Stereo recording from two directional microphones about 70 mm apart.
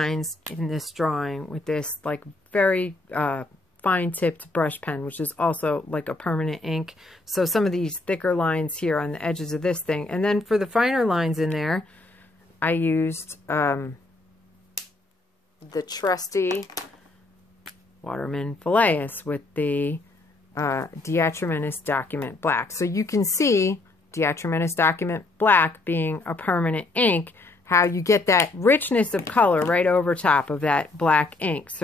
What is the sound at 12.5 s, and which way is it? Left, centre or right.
Speech, left.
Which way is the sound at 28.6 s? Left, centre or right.
Left.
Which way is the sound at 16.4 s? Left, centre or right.
Left.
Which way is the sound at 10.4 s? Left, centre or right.
Centre.